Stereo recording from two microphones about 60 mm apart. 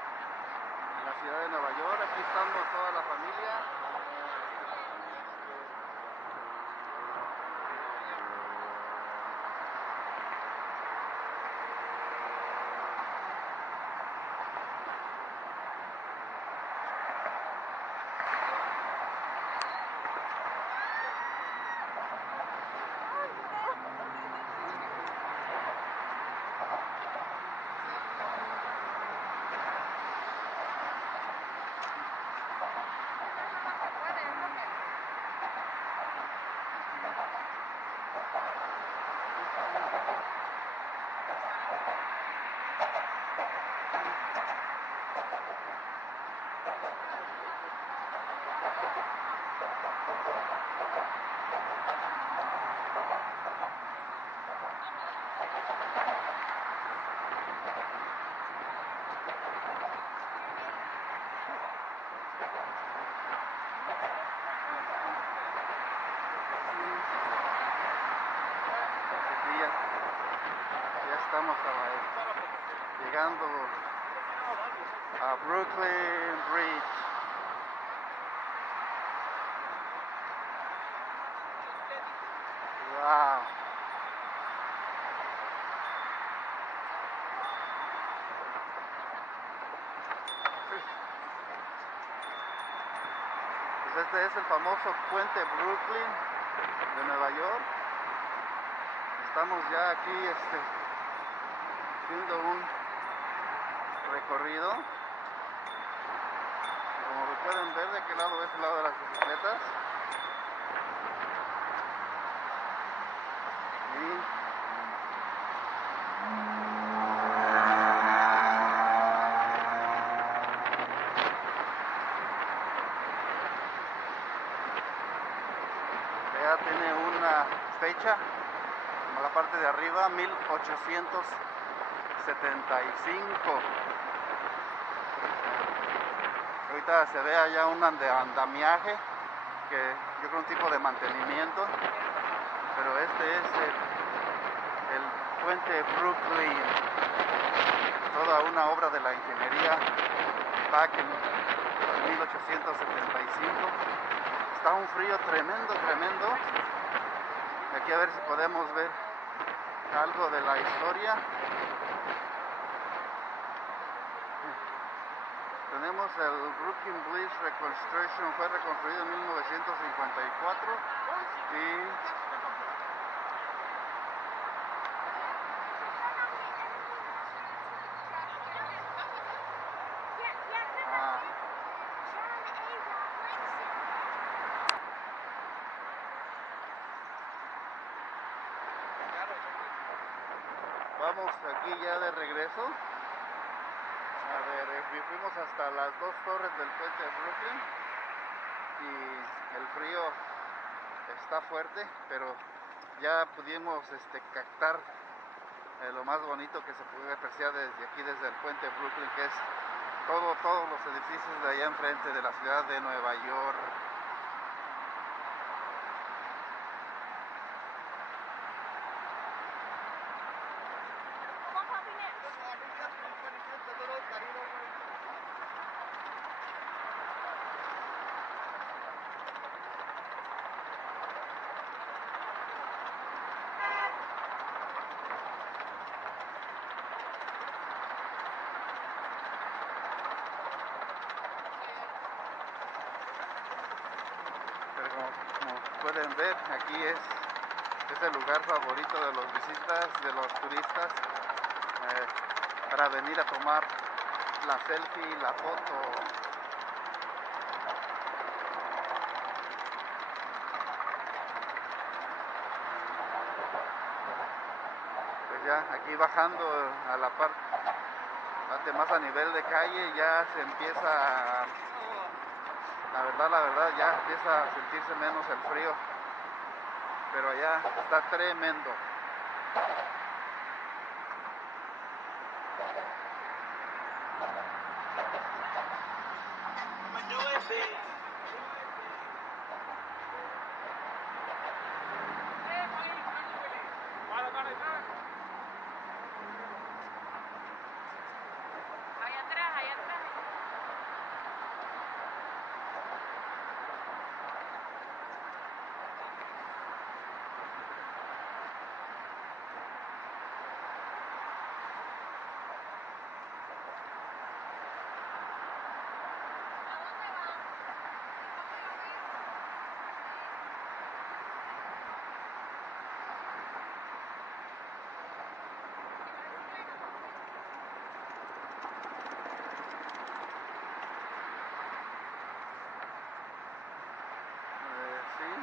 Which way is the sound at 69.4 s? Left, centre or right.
Right.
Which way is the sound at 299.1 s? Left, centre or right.
Right.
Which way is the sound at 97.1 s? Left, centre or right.
Right.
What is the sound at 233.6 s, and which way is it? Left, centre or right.
Vehicle, right.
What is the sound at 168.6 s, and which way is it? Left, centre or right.
Speech, right.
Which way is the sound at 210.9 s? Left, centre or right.
Right.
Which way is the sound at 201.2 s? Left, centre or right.
Right.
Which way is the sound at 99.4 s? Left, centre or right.
Right.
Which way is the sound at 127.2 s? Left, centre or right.
Right.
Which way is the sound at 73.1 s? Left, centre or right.
Right.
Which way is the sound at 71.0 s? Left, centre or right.
Right.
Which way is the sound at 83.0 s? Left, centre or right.
Right.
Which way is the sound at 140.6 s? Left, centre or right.
Right.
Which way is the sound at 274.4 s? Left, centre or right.
Right.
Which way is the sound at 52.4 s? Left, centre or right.
Right.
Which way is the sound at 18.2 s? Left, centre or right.
Right.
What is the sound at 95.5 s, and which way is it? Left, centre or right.
A man's voice, right.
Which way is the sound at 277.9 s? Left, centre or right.
Right.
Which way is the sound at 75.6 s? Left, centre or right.
Right.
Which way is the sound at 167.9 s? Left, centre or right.
Right.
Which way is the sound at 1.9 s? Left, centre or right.
Right.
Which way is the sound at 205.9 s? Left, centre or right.
Right.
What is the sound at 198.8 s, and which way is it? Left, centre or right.
Speech, right.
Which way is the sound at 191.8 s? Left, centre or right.
Right.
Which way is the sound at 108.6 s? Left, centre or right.
Right.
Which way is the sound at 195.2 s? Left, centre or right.
Right.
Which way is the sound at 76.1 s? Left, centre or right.
Right.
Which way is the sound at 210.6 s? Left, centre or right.
Right.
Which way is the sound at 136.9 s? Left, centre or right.
Right.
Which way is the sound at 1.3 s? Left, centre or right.
Right.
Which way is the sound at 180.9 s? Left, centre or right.
Right.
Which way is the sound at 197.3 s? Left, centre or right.
Right.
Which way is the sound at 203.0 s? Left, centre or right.
Right.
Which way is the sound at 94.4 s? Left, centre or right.
Right.